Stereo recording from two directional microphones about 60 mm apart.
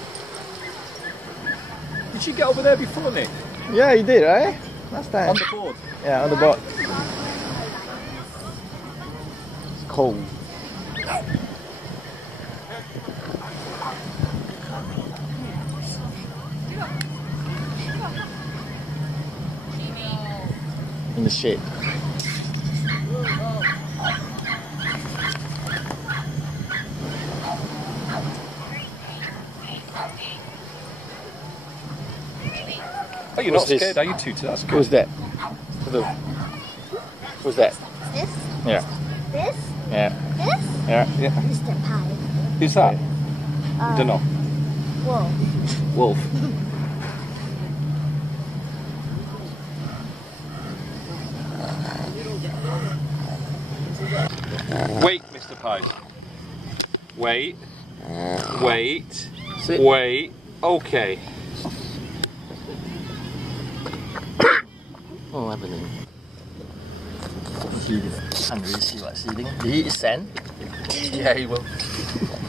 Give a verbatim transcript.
Did you get over there before, Nick? Yeah, you did, right? Last time. On the board? Yeah, on the board. It's cold. In the shade. Oh, you're What's not scared, this? Are you, Tutu? That's good. What's that? What's that? This? Yeah. This? Yeah. This? Yeah. Yeah. Mister Pie. Who's that? Uh, I don't know. Wolf. Wolf. Wait, Mister Pie. Wait. Wait. Sit. Wait. Okay. Oh, what happening? He can't really see what's eating. Did he eat sand? Yeah, he will.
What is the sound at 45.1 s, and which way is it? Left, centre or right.
Speech, centre.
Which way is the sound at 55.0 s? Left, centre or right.
Centre.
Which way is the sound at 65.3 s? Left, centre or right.
Centre.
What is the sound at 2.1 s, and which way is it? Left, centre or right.
Speech, left.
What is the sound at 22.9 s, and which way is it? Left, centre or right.
Dog, right.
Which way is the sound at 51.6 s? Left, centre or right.
Centre.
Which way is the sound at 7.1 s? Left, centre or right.
Right.